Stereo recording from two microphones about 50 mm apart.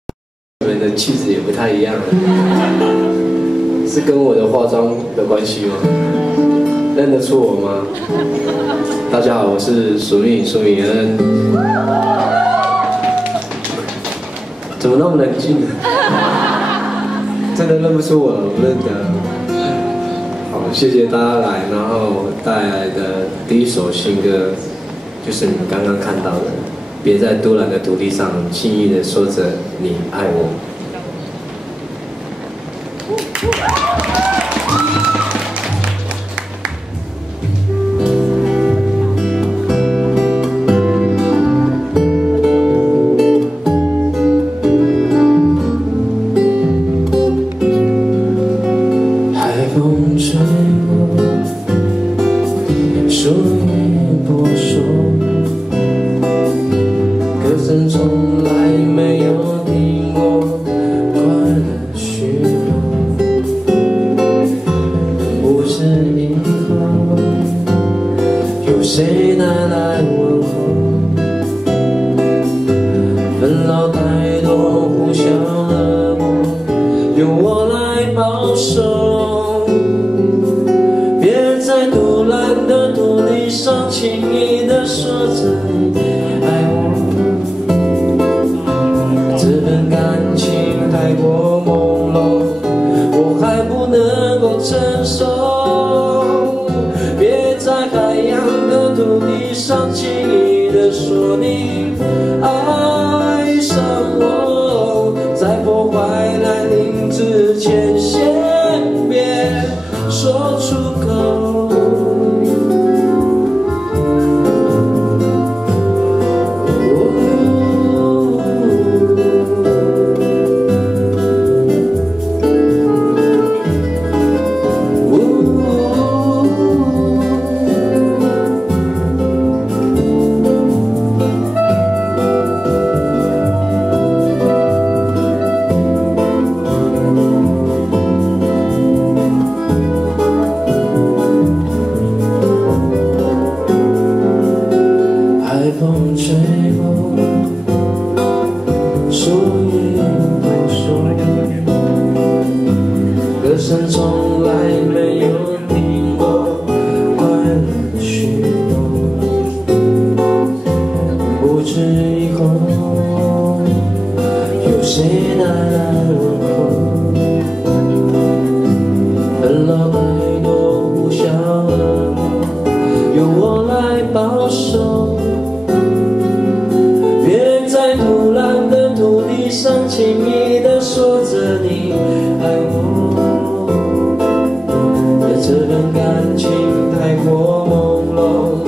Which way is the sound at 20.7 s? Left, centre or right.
Centre.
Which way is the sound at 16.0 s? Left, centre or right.
Centre.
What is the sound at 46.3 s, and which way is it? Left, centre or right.
Music, right.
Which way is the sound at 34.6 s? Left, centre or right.
Centre.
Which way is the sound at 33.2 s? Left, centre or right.
Centre.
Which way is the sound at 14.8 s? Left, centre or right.
Centre.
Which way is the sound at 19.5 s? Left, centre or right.
Centre.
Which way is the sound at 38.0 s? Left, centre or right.
Centre.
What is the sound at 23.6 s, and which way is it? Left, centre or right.
A man's voice, centre.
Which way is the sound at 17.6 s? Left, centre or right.
Centre.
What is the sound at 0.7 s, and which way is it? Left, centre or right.
Speech, centre.